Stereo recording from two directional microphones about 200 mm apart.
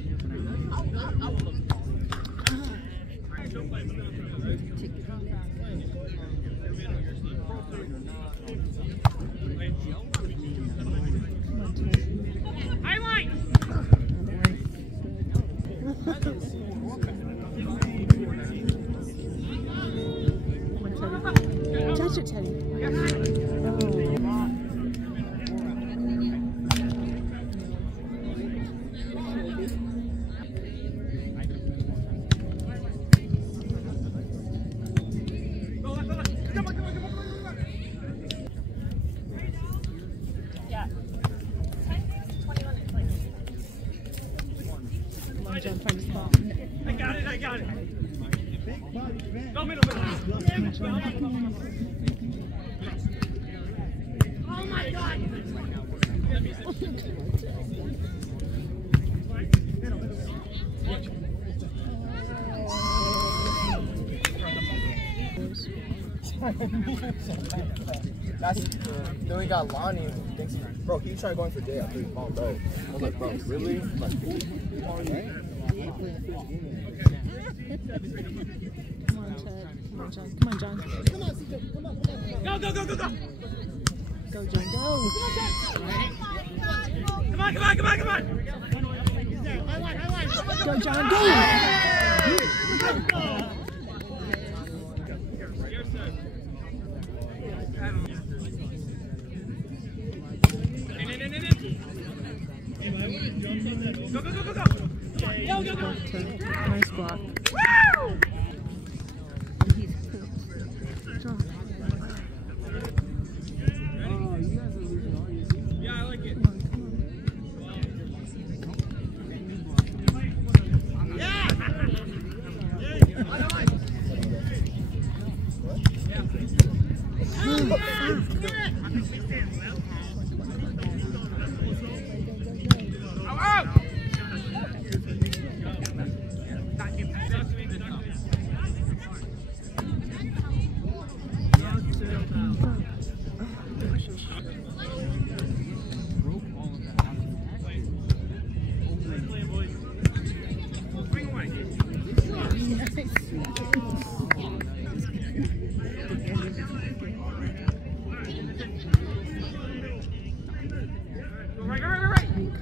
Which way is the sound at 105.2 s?
15° right (ahead or behind).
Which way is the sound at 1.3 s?
5° left (ahead or behind).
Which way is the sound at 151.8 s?
10° left (ahead or behind).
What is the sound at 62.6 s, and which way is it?
Music, 15° left (ahead or behind).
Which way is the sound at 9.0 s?
5° left (ahead or behind).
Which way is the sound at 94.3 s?
50° right (ahead or behind).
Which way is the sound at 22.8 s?
5° left (ahead or behind).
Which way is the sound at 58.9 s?
5° right (ahead or behind).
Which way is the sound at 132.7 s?
5° left (ahead or behind).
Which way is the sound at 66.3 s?
30° left (ahead or behind).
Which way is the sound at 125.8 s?
5° left (ahead or behind).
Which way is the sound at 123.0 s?
10° left (ahead or behind).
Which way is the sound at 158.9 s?
Centre (ahead or behind).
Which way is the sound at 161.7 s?
5° left (ahead or behind).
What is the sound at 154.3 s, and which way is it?
Music, 50° right (ahead or behind).